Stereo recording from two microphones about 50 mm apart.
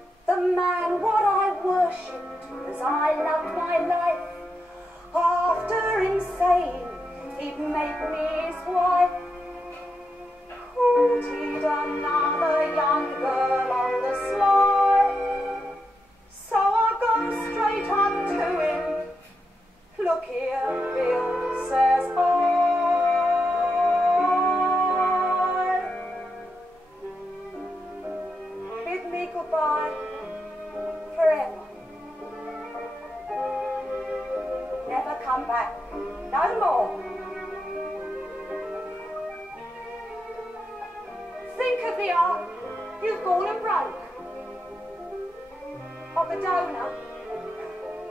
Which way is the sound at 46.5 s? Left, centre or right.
Centre.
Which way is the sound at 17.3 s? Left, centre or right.
Centre.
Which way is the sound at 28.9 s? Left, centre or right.
Centre.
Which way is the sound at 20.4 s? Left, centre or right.
Centre.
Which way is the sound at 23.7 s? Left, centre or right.
Centre.